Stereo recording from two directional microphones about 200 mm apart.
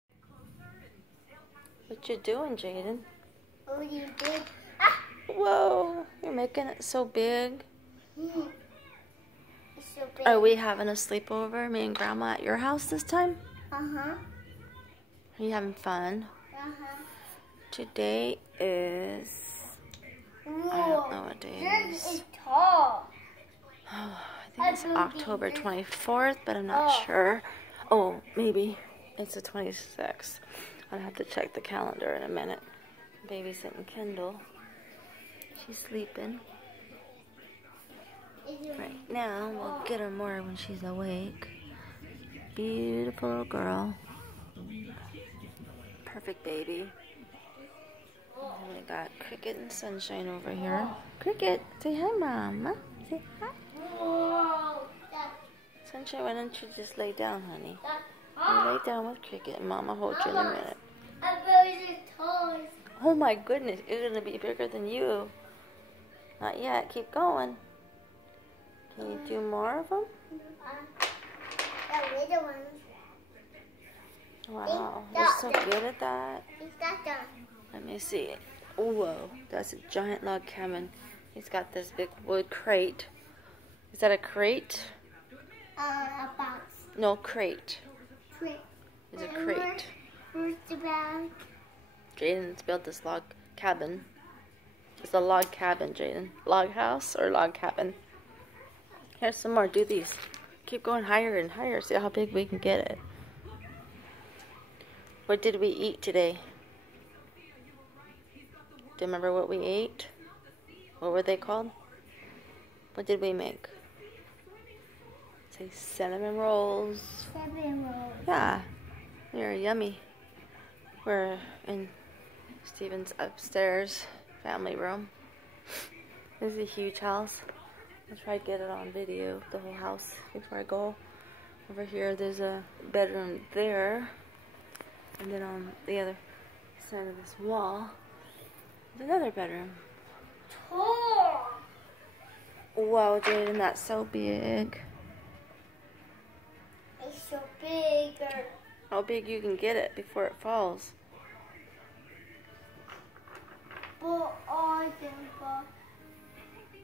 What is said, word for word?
What you doing, Jaden? Oh, you big. Ah! Whoa, you're making it so big. Mm. It's so big. Are we having a sleepover, me and Grandma, at your house this time? Uh-huh. Are you having fun? Uh-huh. Today is... Whoa, I don't know what day it is. This is tall. Oh, I think it's October twenty-fourth, but I'm not oh. sure. Oh, maybe it's the twenty-sixth. I'll have to check the calendar in a minute. Babysitting Kendall. She's sleeping. Right now, we'll get her more when she's awake. Beautiful little girl. Perfect baby. And we got Cricket and Sunshine over here. Cricket, say hi, Mama. Say hi. Sunshine, why don't you just lay down, honey? You lay down with Cricket and Mama hold you in a minute. Oh my goodness, you're going to be bigger than you. Not yet. Keep going. Can you do more of them? The little ones. Wow, you're so good at that. Let me see. Whoa, that's a giant log cabin. He's got this big wood crate. Is that a crate? Uh, a box. No, crate. Crate. It's a crate. Where's the bag? Jaden's built this log cabin. It's a log cabin, Jaden. Log house or log cabin? Here's some more. Do these. Keep going higher and higher. See how big we can get it. What did we eat today? Do you remember what we ate? What were they called? What did we make? Say cinnamon rolls. Cinnamon rolls. Yeah. They're yummy. We're in Stephen's upstairs family room. This is a huge house. I'll try to get it on video, the whole house, before I go. Over here, there's a bedroom there. And then on the other side of this wall, there's another bedroom. Oh. Wow, Jaden, that's so big. It's so big. How big you can get it before it falls? But I can fall.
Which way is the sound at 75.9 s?
10° left (ahead or behind).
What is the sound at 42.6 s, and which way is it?
Speech, 10° left (ahead or behind).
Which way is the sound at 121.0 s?
5° right (ahead or behind).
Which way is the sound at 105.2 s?
10° right (ahead or behind).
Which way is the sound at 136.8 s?
20° right (ahead or behind).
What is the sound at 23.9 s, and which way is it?
A woman's voice, centre (ahead or behind).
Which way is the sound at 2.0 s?
5° left (ahead or behind).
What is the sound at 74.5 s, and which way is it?
A woman's voice, 15° left (ahead or behind).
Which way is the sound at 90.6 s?
5° left (ahead or behind).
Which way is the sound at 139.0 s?
5° left (ahead or behind).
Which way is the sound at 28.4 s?
15° left (ahead or behind).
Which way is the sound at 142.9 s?
10° left (ahead or behind).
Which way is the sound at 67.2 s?
10° left (ahead or behind).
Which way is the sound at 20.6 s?
5° right (ahead or behind).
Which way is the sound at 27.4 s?
10° right (ahead or behind).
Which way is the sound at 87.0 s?
Centre (ahead or behind).